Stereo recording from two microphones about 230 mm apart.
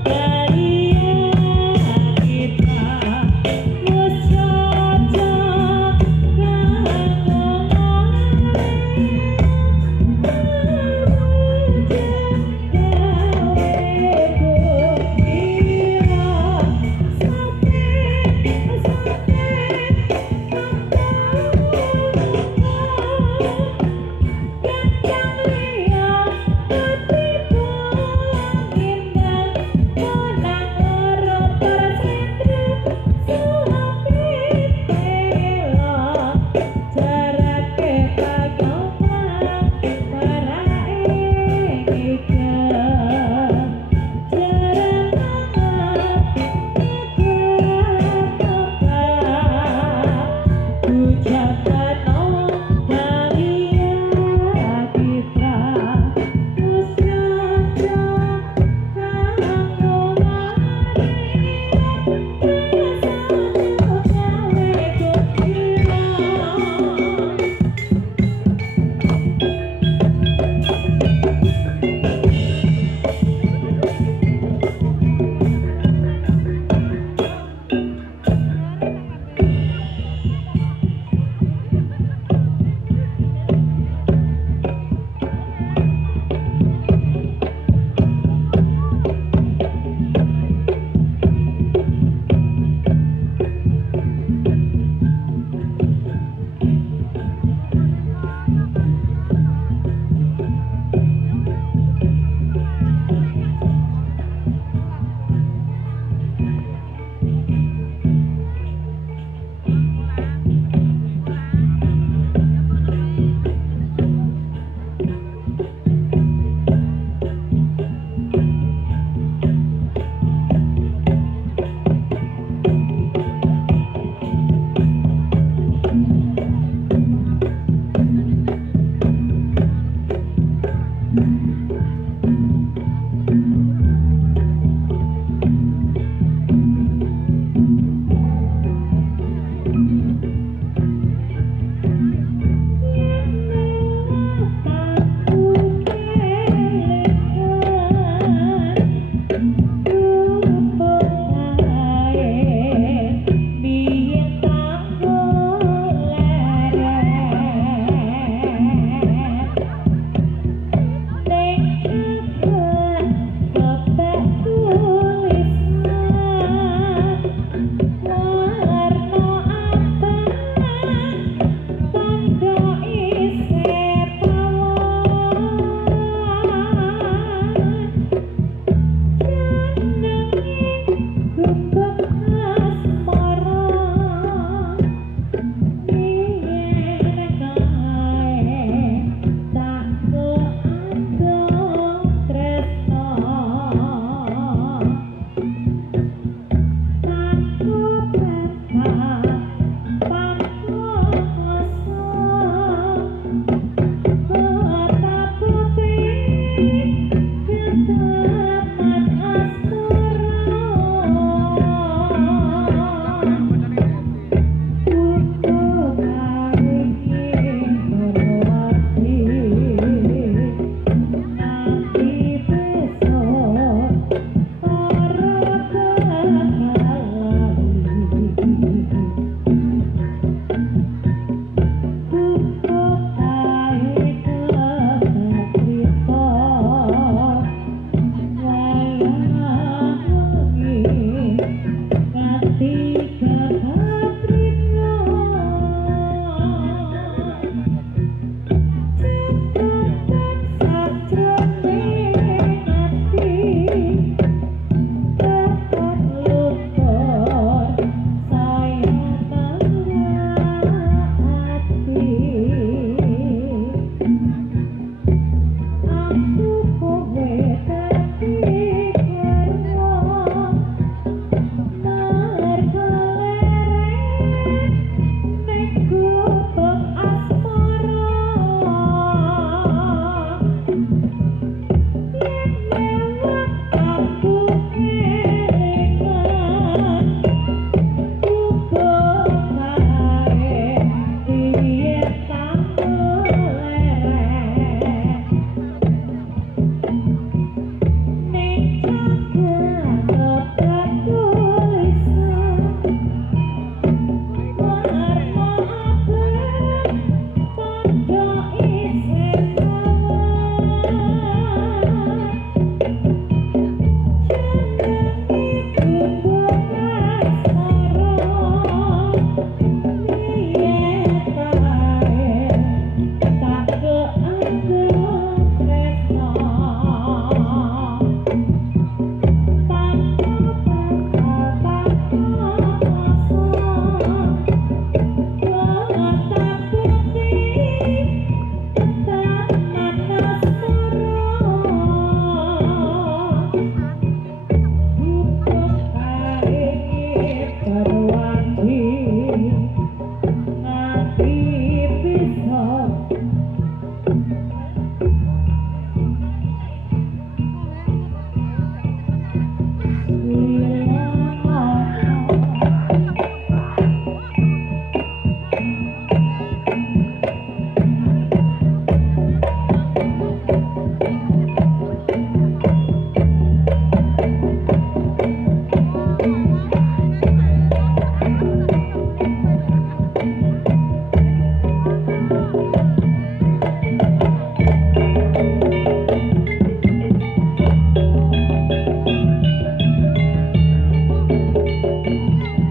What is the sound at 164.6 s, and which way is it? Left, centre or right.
Music, right.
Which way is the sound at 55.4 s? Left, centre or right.
Right.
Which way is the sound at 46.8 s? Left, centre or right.
Right.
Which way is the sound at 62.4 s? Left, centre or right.
Right.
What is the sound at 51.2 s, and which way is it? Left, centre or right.
Music, right.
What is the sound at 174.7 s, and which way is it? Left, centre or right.
Music, right.